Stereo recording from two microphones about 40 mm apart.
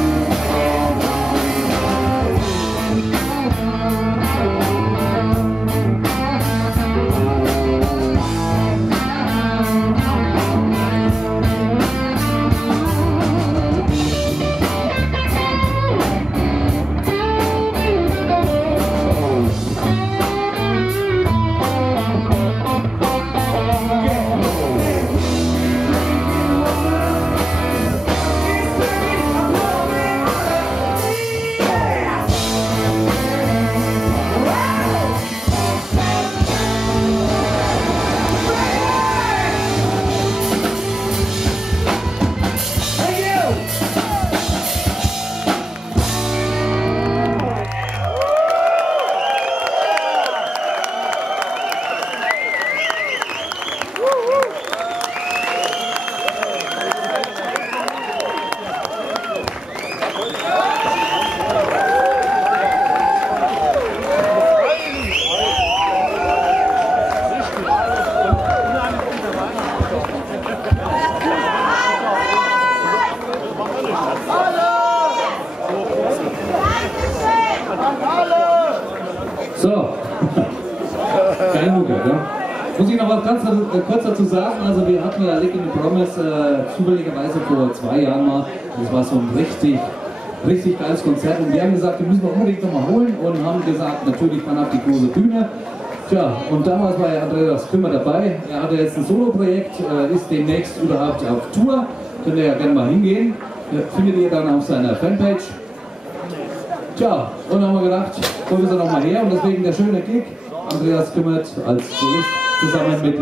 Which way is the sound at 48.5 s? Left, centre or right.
Right.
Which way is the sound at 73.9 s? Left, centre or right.
Right.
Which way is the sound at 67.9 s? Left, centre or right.
Right.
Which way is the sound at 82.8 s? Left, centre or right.
Right.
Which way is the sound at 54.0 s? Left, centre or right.
Right.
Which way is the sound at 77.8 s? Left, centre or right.
Right.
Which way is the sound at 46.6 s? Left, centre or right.
Centre.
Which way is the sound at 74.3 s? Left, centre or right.
Right.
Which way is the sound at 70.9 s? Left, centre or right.
Centre.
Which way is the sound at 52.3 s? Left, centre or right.
Right.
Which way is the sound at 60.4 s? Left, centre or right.
Right.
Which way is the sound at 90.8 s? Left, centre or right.
Right.